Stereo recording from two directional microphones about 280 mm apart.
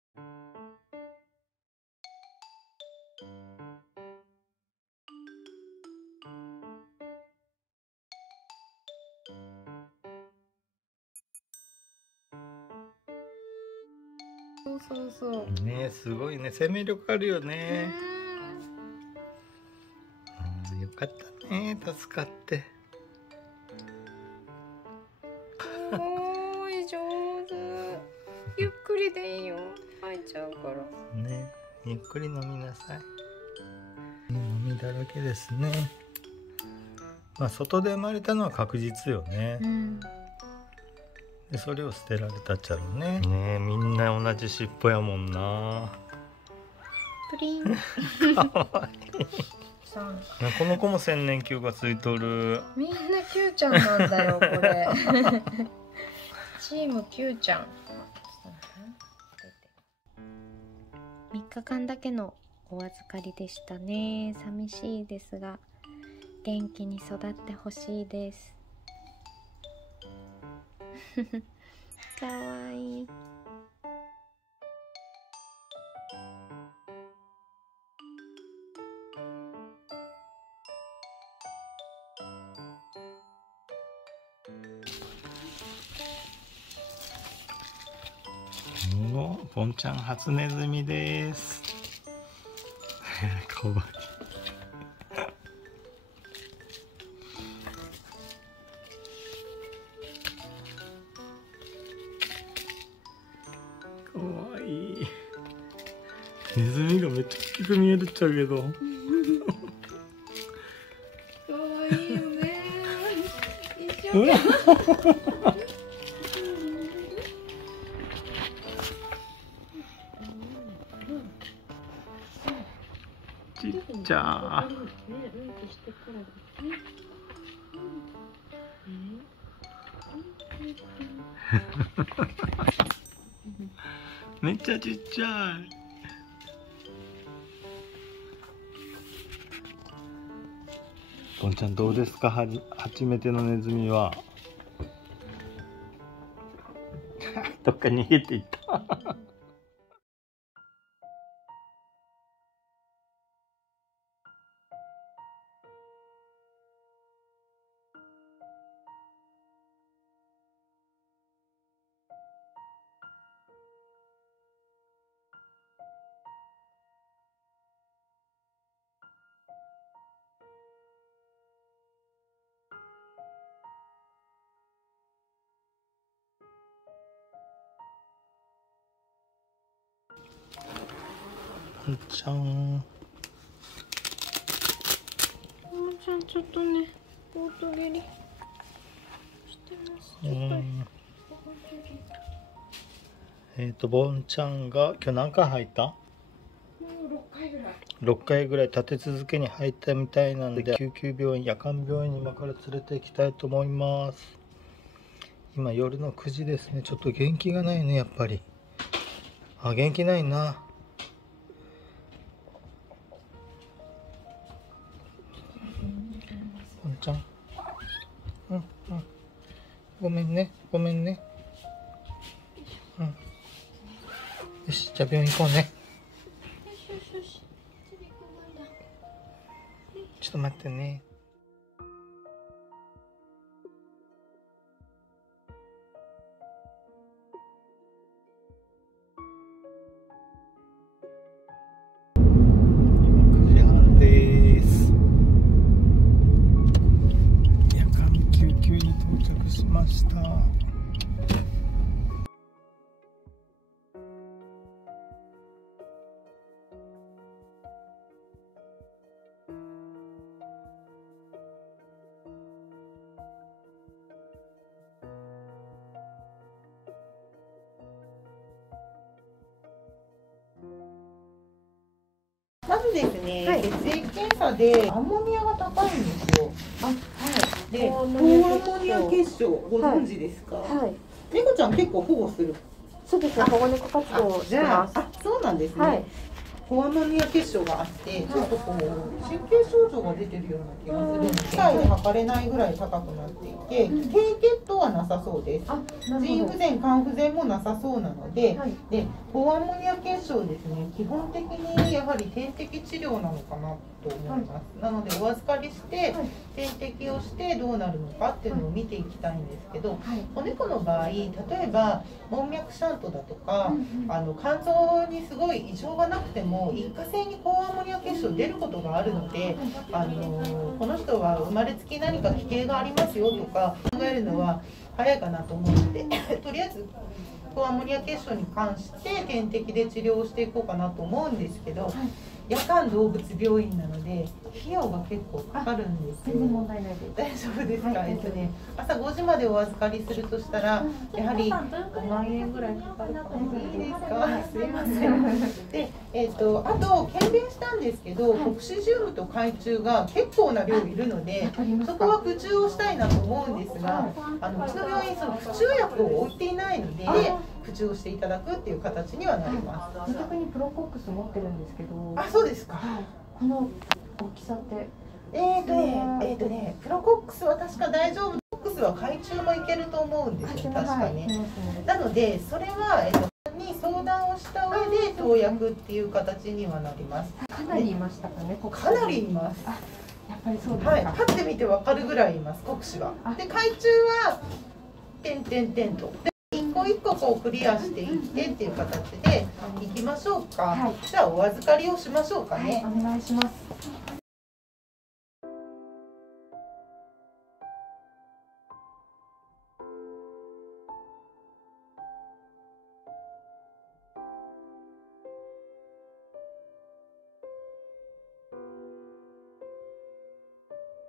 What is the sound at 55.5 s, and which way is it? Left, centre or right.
Music, centre.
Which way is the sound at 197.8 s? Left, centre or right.
Centre.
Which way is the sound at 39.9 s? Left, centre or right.
Centre.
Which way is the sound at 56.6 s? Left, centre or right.
Centre.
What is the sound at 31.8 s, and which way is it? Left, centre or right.
Speech, centre.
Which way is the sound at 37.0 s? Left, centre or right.
Centre.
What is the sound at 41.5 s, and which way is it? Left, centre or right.
Speech, centre.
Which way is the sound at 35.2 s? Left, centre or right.
Centre.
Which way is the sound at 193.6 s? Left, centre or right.
Centre.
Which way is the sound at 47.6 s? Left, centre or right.
Centre.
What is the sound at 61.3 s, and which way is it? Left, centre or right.
Speech, centre.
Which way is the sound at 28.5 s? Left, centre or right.
Centre.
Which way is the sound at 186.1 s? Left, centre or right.
Left.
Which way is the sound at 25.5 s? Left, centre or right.
Centre.